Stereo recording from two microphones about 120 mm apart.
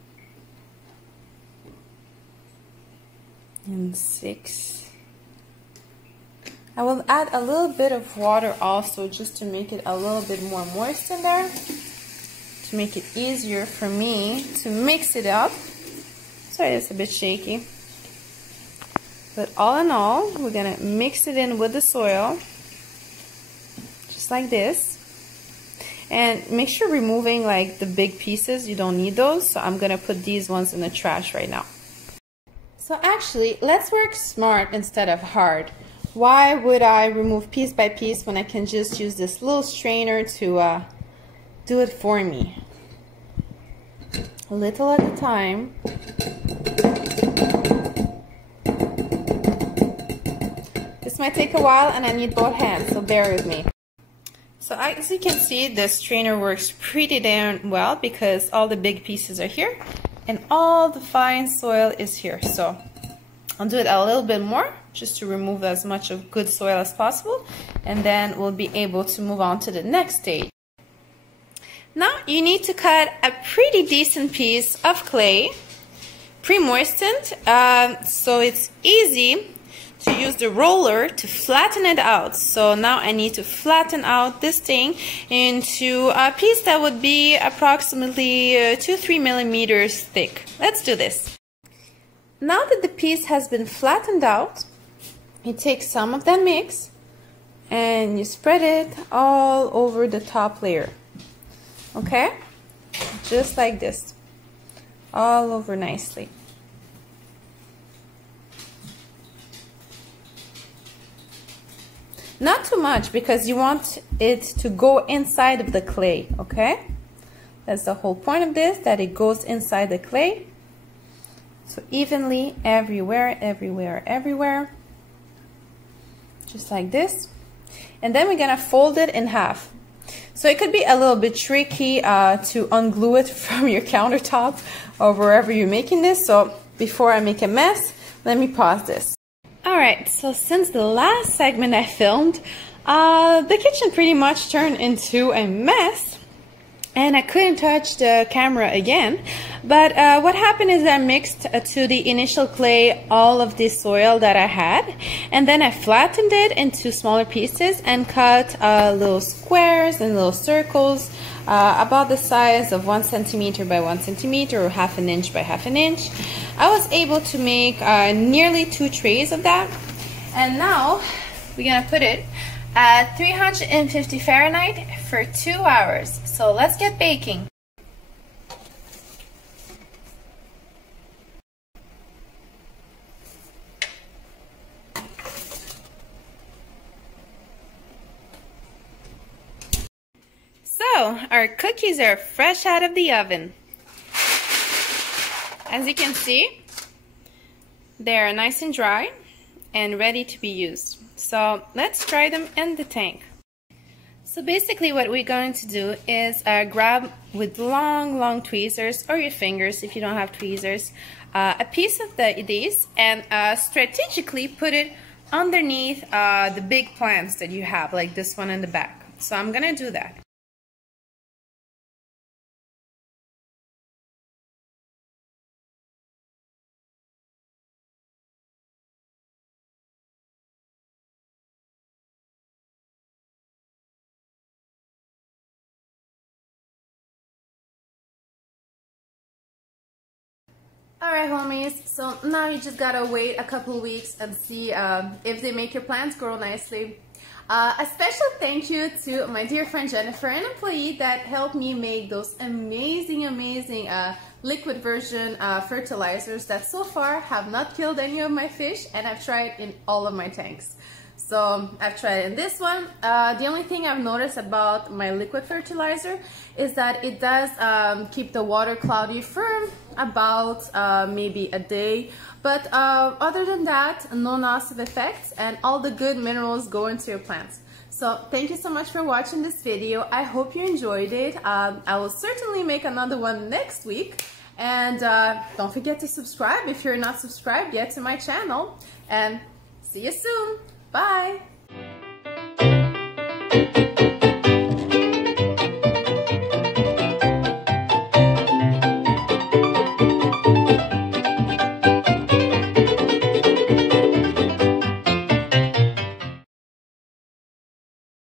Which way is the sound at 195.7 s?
10° right (ahead or behind).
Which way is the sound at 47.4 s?
15° right (ahead or behind).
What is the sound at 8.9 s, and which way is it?
Speech, 25° right (ahead or behind).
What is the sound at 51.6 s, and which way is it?
A woman's voice, 40° right (ahead or behind).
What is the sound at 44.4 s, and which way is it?
Speech, 55° right (ahead or behind).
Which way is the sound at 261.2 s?
25° right (ahead or behind).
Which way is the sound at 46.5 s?
15° right (ahead or behind).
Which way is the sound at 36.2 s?
40° right (ahead or behind).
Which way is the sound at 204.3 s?
15° right (ahead or behind).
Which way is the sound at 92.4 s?
Centre (ahead or behind).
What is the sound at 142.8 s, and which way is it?
A woman's voice, 15° right (ahead or behind).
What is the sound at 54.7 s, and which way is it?
A woman's voice, 20° right (ahead or behind).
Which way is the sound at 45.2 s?
40° right (ahead or behind).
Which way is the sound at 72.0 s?
10° right (ahead or behind).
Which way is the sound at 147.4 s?
25° right (ahead or behind).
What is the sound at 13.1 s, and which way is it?
Speech, 30° right (ahead or behind).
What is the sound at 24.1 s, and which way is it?
Speech, 20° right (ahead or behind).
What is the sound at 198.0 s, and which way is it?
A woman's voice, 10° right (ahead or behind).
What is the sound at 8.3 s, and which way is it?
Speech, 10° right (ahead or behind).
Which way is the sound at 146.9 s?
10° right (ahead or behind).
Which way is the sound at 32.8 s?
45° right (ahead or behind).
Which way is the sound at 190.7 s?
15° right (ahead or behind).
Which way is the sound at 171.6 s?
Centre (ahead or behind).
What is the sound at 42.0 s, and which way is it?
A woman's voice, 55° right (ahead or behind).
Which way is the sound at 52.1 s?
25° right (ahead or behind).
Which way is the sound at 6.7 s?
20° right (ahead or behind).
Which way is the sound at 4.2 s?
15° right (ahead or behind).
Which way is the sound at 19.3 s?
10° right (ahead or behind).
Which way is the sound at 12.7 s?
15° right (ahead or behind).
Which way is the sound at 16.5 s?
20° right (ahead or behind).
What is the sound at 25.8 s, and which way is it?
Speech, 20° right (ahead or behind).